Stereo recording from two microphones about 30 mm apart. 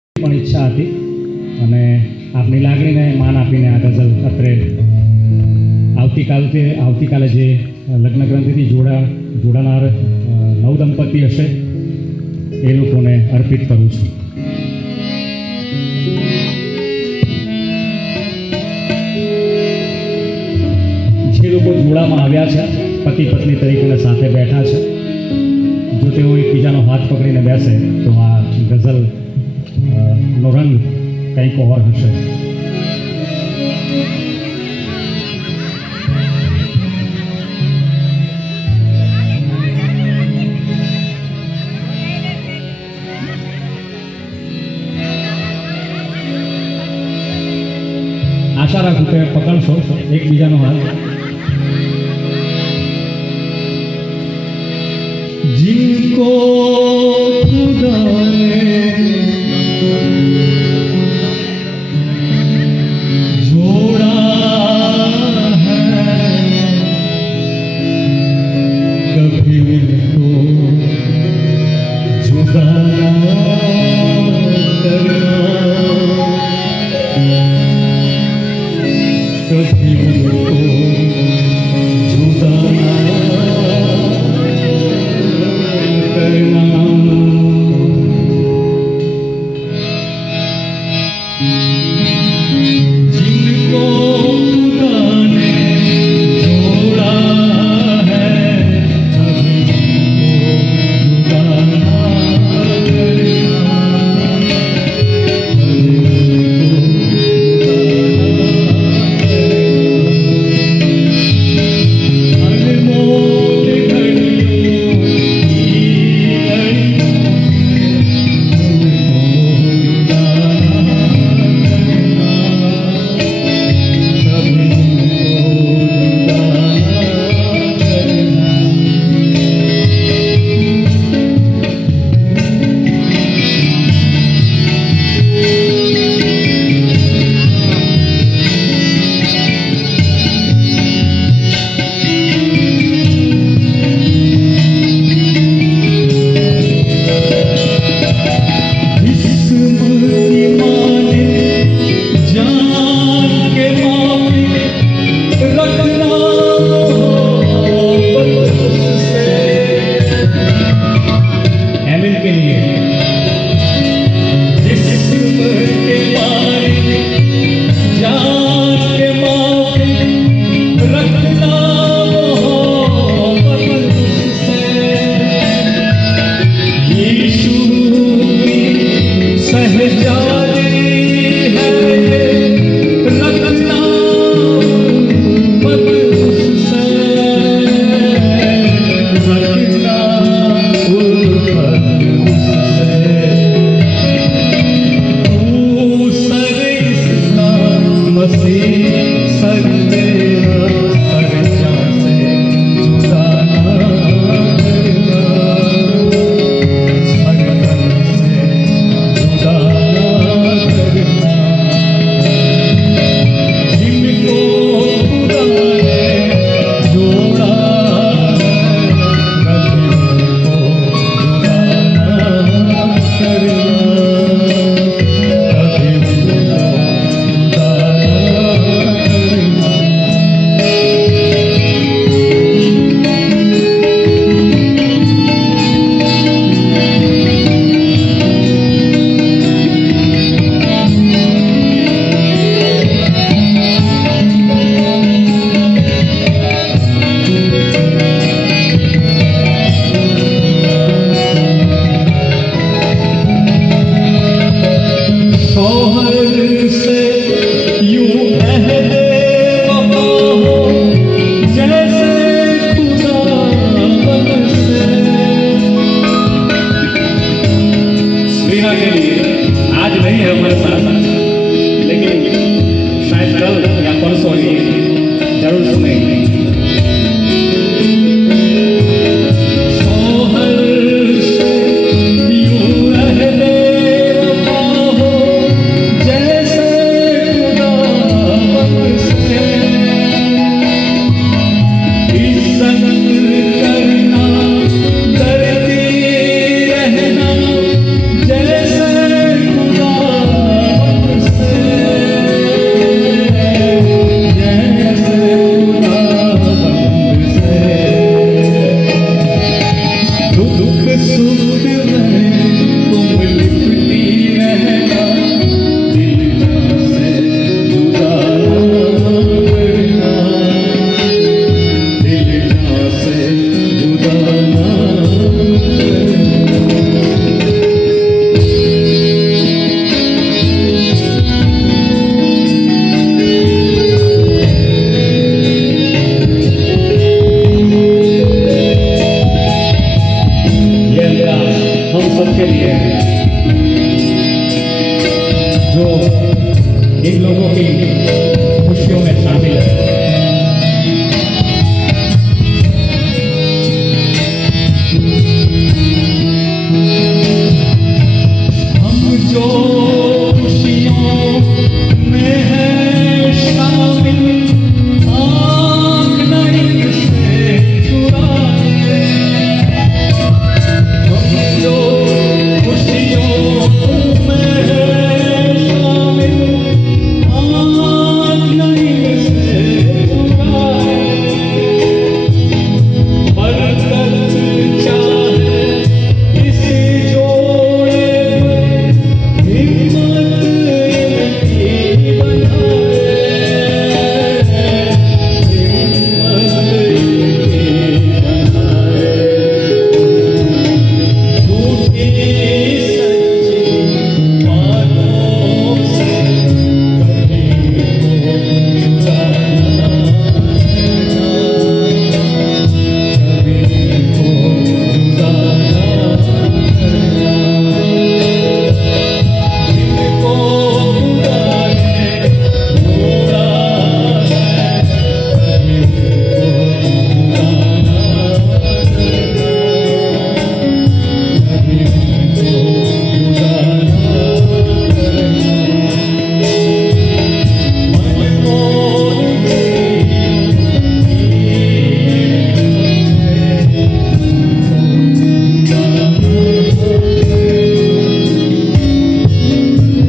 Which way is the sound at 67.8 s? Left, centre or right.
Left.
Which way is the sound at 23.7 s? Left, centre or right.
Centre.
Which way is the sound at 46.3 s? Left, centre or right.
Centre.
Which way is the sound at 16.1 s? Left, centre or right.
Centre.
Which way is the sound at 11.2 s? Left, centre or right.
Left.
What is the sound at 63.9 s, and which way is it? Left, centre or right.
Music, centre.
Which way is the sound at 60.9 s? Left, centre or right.
Left.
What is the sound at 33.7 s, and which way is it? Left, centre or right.
Music, centre.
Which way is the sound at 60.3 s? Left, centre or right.
Centre.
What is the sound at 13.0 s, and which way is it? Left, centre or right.
A man's voice, centre.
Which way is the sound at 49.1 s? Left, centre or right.
Centre.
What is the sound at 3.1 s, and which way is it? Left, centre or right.
A man's voice, centre.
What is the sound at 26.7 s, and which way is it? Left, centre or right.
A man's voice, centre.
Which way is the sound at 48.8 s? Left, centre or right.
Centre.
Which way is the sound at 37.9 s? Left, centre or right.
Centre.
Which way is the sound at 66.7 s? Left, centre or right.
Centre.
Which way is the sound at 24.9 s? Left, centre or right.
Centre.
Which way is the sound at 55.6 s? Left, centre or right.
Left.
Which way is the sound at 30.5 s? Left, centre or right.
Centre.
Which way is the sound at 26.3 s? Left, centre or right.
Centre.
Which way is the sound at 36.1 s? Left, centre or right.
Right.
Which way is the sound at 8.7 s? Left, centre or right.
Centre.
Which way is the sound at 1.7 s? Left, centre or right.
Centre.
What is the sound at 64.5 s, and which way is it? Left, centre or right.
Music, left.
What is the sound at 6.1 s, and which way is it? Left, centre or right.
A man's voice, centre.